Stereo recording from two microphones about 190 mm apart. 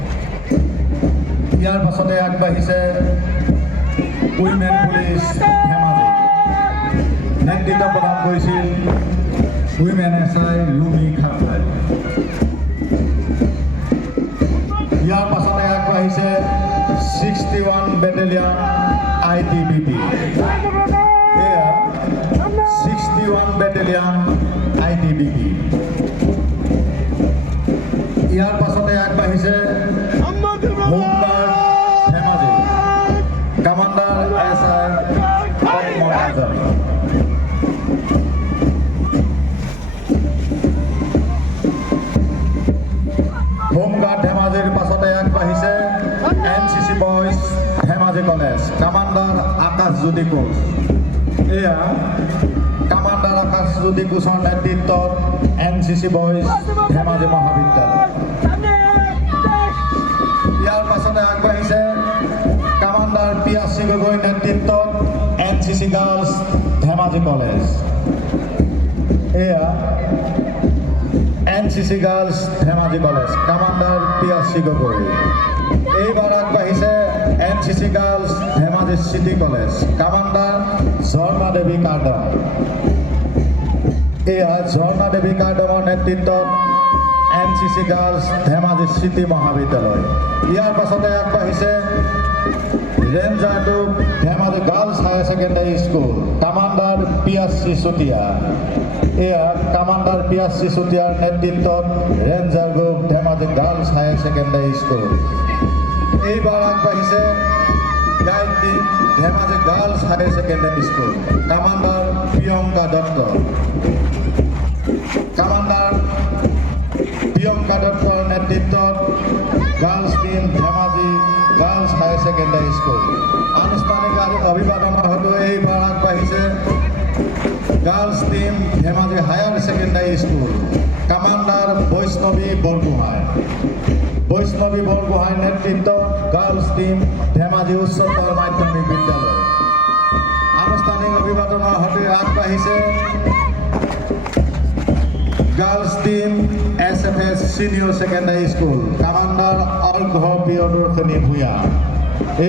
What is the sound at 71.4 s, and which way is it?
A man's voice, 60° right (ahead or behind).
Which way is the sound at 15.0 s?
50° right (ahead or behind).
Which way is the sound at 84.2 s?
55° right (ahead or behind).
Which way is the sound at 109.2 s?
60° right (ahead or behind).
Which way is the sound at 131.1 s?
65° right (ahead or behind).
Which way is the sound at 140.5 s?
60° right (ahead or behind).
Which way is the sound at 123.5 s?
60° right (ahead or behind).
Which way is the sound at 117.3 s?
55° right (ahead or behind).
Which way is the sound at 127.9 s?
65° right (ahead or behind).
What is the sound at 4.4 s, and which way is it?
A man's voice, 60° right (ahead or behind).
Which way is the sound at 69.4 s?
50° right (ahead or behind).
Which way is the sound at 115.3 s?
60° right (ahead or behind).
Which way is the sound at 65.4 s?
45° right (ahead or behind).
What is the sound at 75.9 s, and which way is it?
A man's voice, 65° right (ahead or behind).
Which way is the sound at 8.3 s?
65° right (ahead or behind).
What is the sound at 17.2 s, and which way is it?
Music, 55° right (ahead or behind).